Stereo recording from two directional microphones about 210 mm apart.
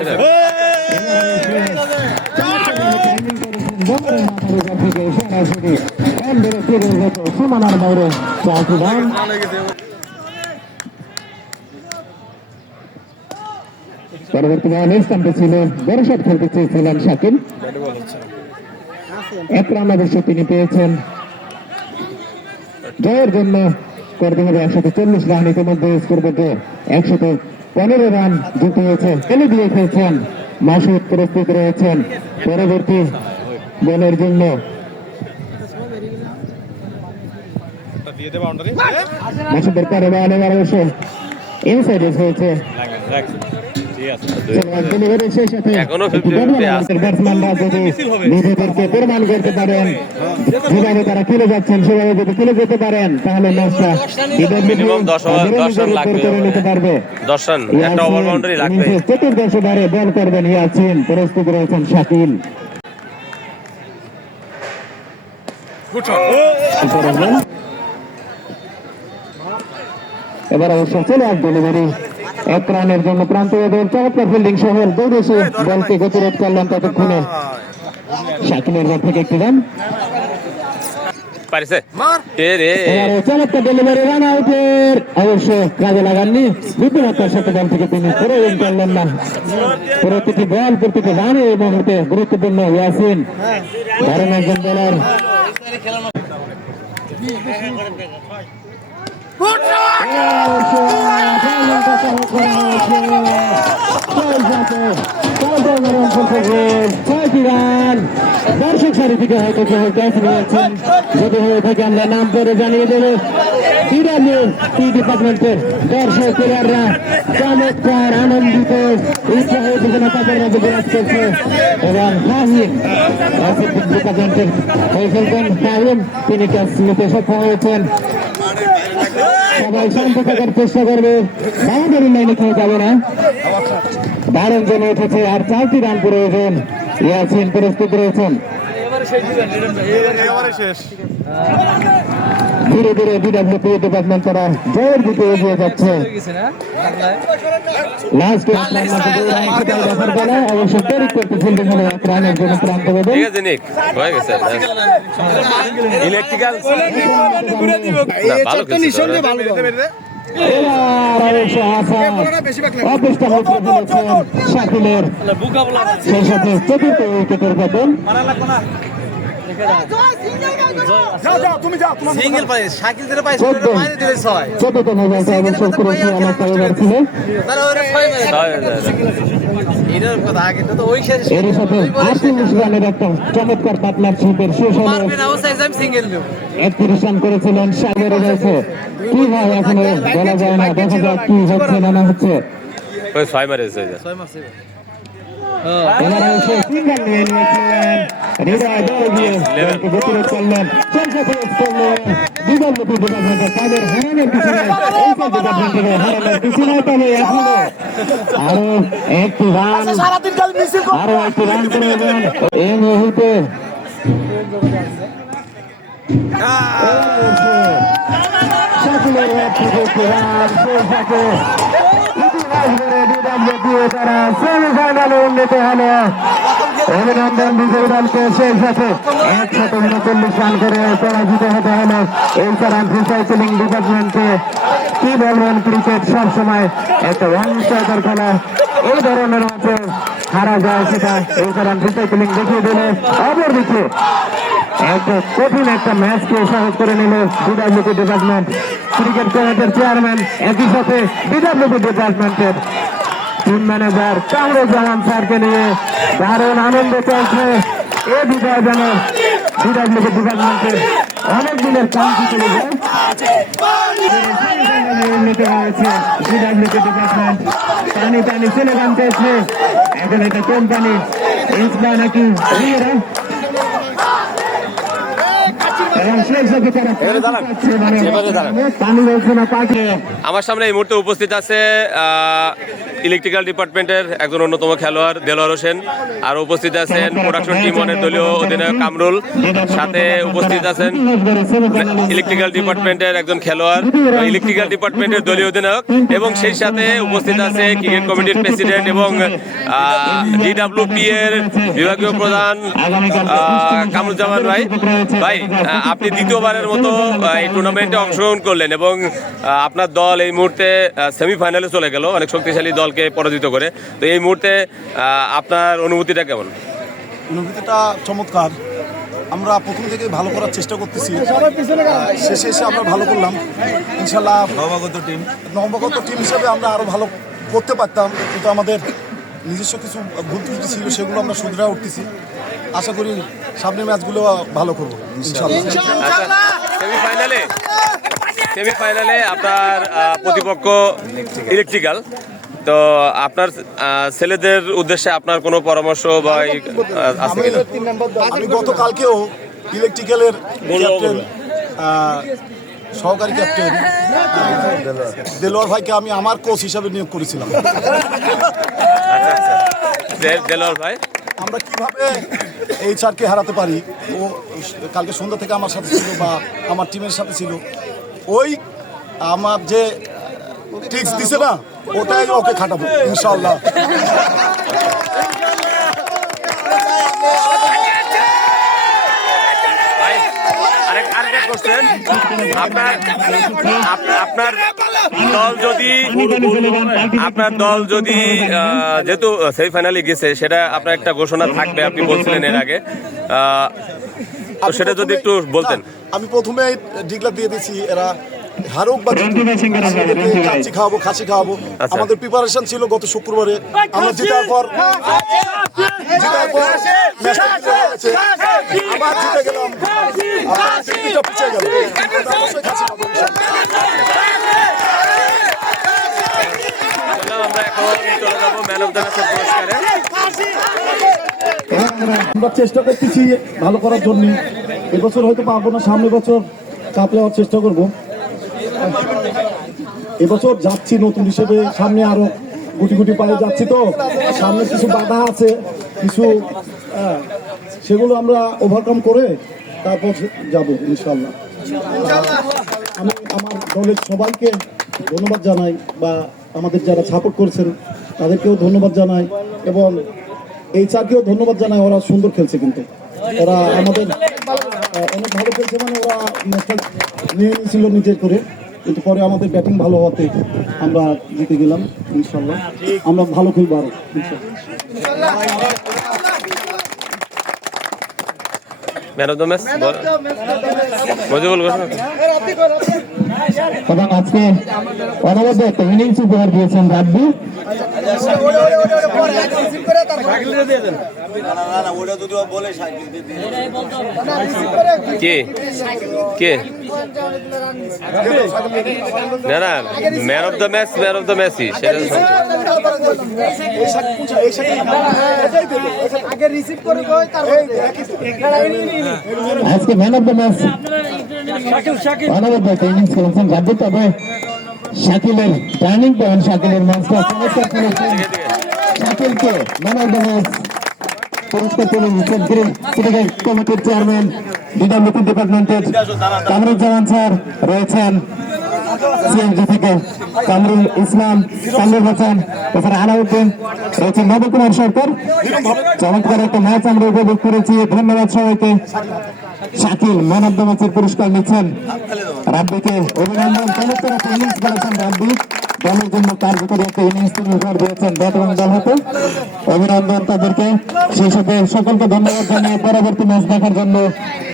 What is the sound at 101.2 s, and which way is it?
Speech, 25° left (ahead or behind).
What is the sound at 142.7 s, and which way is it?
Speech, 25° left (ahead or behind).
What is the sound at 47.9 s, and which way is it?
Speech, 55° left (ahead or behind).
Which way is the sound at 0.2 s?
45° right (ahead or behind).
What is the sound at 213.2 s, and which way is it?
Speech, 25° left (ahead or behind).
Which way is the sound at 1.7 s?
25° right (ahead or behind).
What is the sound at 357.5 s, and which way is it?
Speech, 35° right (ahead or behind).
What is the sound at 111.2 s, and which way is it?
Speech, 30° left (ahead or behind).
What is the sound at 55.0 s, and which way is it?
A man's voice, 5° left (ahead or behind).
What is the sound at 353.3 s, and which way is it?
Speech, 55° right (ahead or behind).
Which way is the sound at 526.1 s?
20° left (ahead or behind).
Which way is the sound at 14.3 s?
45° left (ahead or behind).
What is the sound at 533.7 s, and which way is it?
Speech, 50° left (ahead or behind).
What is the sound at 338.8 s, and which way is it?
Speech, 5° left (ahead or behind).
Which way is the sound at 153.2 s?
5° left (ahead or behind).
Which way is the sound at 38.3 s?
35° left (ahead or behind).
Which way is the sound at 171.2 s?
55° left (ahead or behind).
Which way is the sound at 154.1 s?
50° right (ahead or behind).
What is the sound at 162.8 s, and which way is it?
Speech, 25° left (ahead or behind).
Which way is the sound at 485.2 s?
5° left (ahead or behind).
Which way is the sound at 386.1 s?
35° left (ahead or behind).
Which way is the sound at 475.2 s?
20° left (ahead or behind).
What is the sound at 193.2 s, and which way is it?
Speech, 5° left (ahead or behind).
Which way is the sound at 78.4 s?
30° left (ahead or behind).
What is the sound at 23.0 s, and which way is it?
A man's voice, 40° left (ahead or behind).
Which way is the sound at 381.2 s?
55° left (ahead or behind).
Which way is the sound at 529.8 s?
20° left (ahead or behind).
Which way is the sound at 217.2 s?
50° right (ahead or behind).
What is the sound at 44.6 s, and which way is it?
Speech, 40° left (ahead or behind).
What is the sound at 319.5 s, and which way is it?
A man's voice, centre (ahead or behind).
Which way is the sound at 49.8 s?
55° left (ahead or behind).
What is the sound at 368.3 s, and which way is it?
A man's voice, centre (ahead or behind).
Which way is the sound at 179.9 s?
25° left (ahead or behind).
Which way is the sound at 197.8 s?
50° right (ahead or behind).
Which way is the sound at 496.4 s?
5° right (ahead or behind).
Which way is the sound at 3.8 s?
30° left (ahead or behind).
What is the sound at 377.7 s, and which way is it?
Crowd, 50° left (ahead or behind).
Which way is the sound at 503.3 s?
25° left (ahead or behind).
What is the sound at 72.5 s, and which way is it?
Speech, 5° right (ahead or behind).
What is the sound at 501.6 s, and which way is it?
Speech, 50° right (ahead or behind).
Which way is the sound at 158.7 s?
45° left (ahead or behind).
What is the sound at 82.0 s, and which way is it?
A man's voice, 20° left (ahead or behind).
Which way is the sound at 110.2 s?
30° right (ahead or behind).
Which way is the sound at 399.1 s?
35° left (ahead or behind).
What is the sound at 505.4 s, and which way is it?
A man's voice, 25° left (ahead or behind).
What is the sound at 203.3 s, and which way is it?
A man's voice, 35° left (ahead or behind).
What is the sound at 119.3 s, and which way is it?
A man's voice, 30° left (ahead or behind).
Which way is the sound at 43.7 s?
50° right (ahead or behind).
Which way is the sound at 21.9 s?
55° right (ahead or behind).